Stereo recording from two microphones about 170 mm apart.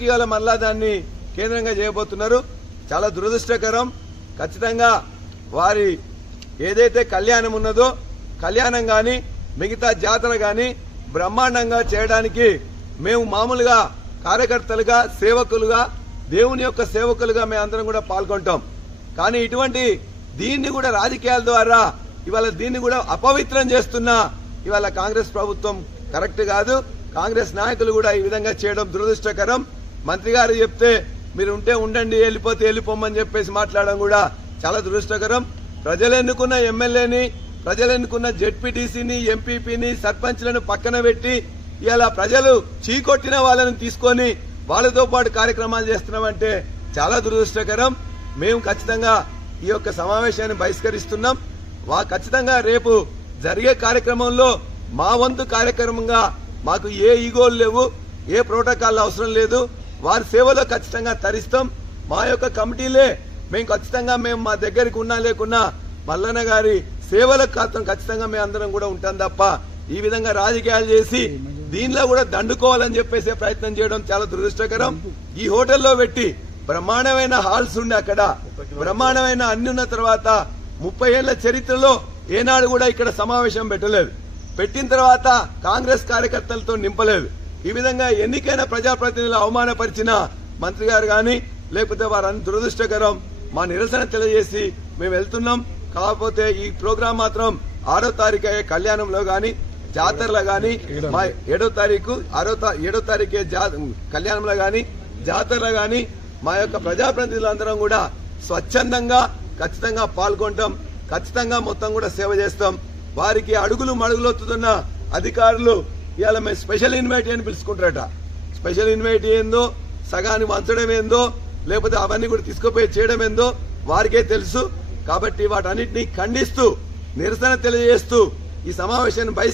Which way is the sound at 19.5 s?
5° left (ahead or behind).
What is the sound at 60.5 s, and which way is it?
A man's voice, centre (ahead or behind).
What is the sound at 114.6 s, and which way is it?
A man's voice, centre (ahead or behind).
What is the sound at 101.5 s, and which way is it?
A man's voice, 5° left (ahead or behind).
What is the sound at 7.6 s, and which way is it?
A man's voice, 5° left (ahead or behind).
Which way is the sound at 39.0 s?
30° left (ahead or behind).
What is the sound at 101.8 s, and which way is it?
A man's voice, 30° left (ahead or behind).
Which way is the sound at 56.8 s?
25° left (ahead or behind).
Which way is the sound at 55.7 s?
30° left (ahead or behind).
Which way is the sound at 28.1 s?
25° left (ahead or behind).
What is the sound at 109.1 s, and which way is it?
A man's voice, centre (ahead or behind).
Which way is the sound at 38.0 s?
5° left (ahead or behind).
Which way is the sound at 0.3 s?
25° left (ahead or behind).